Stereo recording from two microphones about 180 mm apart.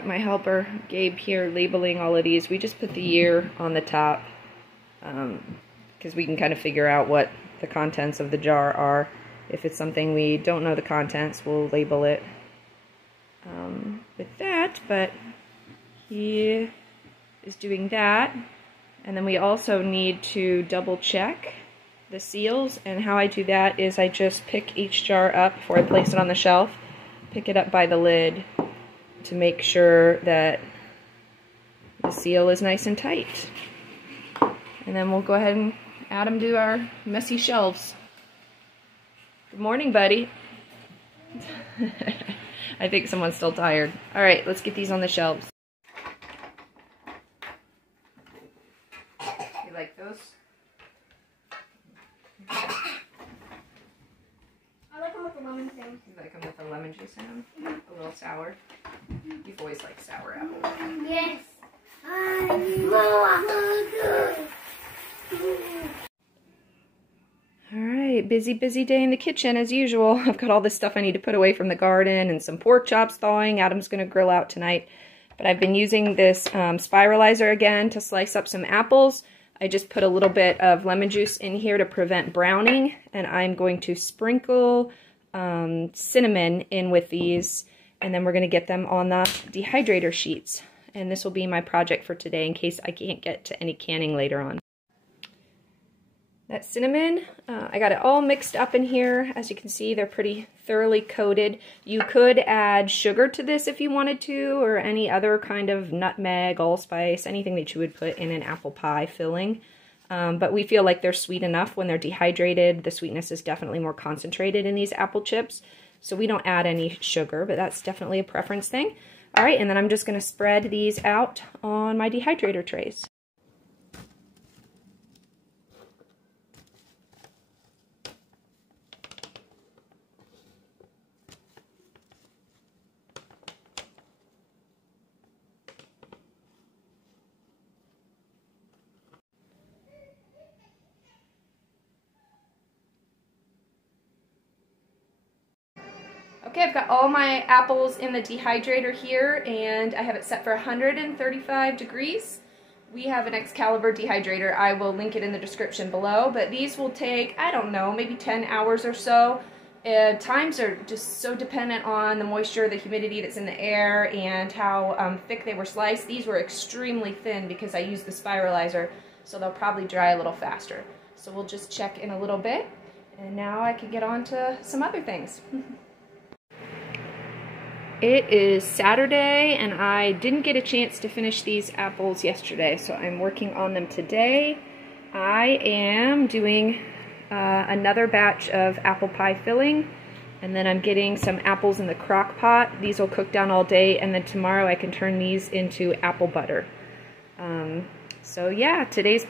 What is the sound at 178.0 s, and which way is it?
A woman's voice, 5° left (ahead or behind).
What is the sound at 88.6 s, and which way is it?
Speech, 10° left (ahead or behind).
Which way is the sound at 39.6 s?
5° left (ahead or behind).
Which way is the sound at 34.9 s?
15° left (ahead or behind).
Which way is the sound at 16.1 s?
10° left (ahead or behind).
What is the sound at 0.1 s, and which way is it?
Speech, 5° left (ahead or behind).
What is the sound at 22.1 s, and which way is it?
Speech, 10° left (ahead or behind).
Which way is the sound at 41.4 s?
10° left (ahead or behind).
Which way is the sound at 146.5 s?
Centre (ahead or behind).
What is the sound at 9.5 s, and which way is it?
Speech, 10° left (ahead or behind).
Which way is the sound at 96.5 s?
5° left (ahead or behind).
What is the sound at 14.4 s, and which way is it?
Speech, 10° left (ahead or behind).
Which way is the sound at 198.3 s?
10° left (ahead or behind).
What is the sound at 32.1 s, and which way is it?
Speech, 10° left (ahead or behind).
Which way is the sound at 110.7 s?
10° left (ahead or behind).